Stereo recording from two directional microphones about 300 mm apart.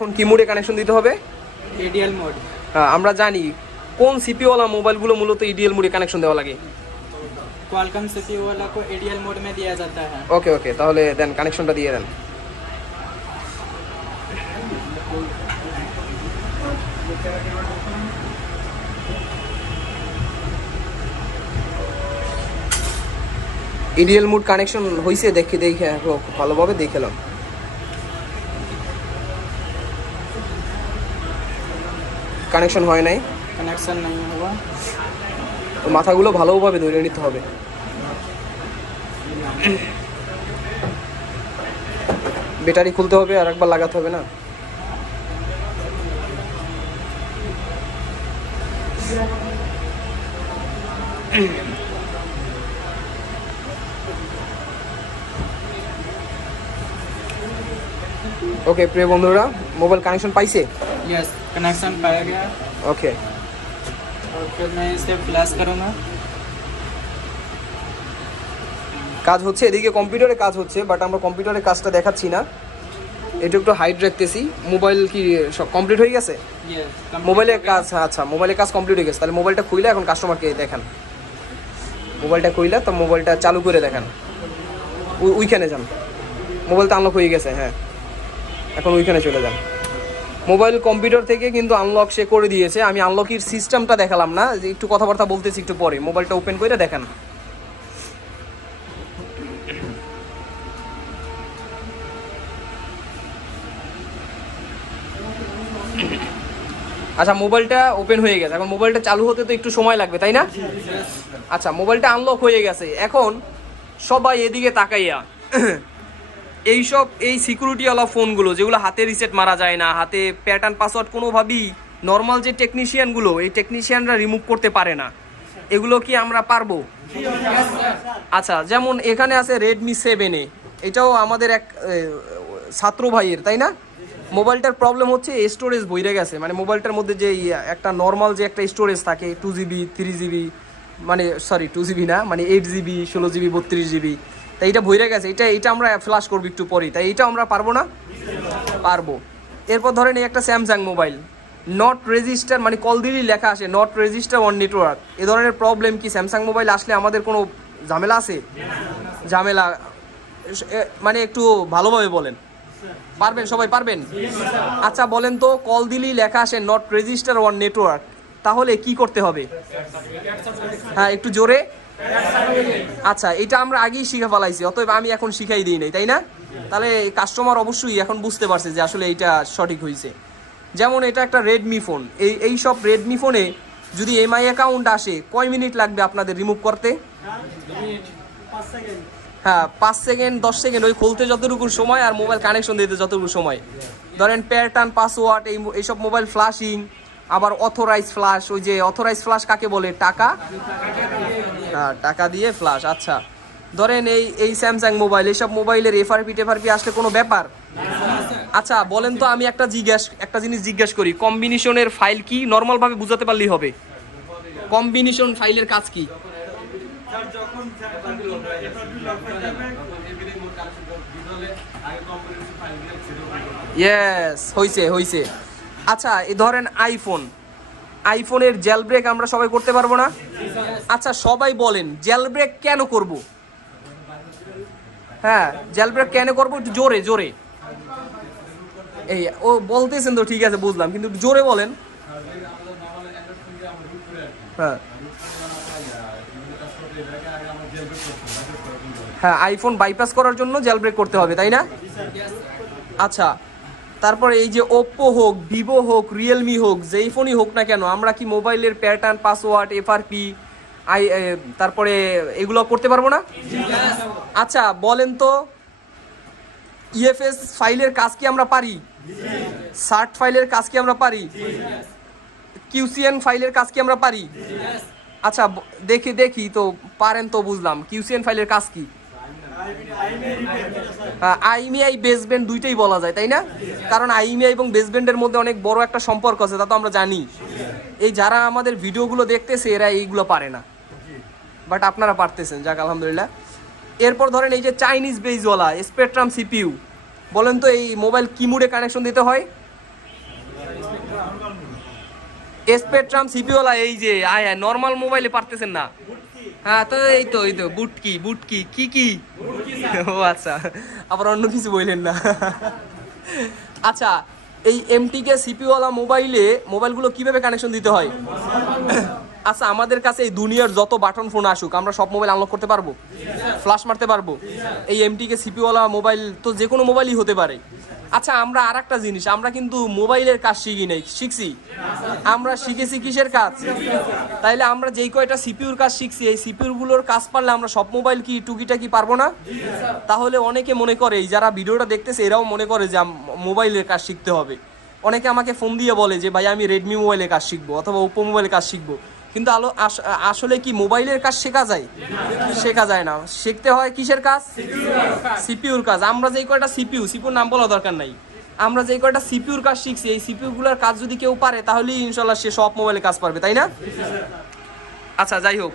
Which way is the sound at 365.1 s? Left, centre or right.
Centre.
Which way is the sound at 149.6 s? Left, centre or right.
Centre.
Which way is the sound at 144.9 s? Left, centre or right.
Centre.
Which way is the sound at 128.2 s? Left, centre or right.
Centre.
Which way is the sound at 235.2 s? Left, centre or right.
Centre.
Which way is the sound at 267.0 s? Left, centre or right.
Centre.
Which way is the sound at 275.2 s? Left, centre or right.
Centre.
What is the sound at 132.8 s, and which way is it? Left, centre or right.
A woman's voice, centre.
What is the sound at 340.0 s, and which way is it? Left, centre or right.
A man's voice, centre.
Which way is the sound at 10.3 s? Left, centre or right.
Centre.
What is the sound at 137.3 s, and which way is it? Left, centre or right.
A man's voice, centre.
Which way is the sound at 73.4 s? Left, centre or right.
Centre.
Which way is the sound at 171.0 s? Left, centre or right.
Centre.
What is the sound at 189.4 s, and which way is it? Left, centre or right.
A man's voice, centre.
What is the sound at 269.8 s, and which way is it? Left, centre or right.
Speech, centre.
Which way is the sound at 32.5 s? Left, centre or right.
Centre.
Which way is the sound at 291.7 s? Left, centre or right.
Centre.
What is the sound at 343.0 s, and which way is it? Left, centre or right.
A man's voice, centre.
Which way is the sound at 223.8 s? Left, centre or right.
Centre.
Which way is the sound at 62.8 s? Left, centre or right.
Centre.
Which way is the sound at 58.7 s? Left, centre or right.
Centre.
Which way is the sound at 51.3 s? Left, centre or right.
Centre.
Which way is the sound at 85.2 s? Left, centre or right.
Centre.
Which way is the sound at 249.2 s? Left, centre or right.
Centre.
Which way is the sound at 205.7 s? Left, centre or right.
Centre.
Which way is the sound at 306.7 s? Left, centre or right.
Centre.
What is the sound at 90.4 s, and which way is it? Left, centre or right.
Speech, centre.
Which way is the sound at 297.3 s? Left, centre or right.
Centre.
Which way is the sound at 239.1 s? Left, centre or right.
Centre.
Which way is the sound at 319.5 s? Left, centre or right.
Centre.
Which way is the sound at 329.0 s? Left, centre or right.
Centre.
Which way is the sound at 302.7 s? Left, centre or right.
Centre.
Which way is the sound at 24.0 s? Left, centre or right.
Centre.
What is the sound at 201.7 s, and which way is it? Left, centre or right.
A man's voice, centre.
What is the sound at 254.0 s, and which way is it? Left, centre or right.
A man's voice, centre.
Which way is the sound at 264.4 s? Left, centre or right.
Centre.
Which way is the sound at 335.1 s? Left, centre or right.
Centre.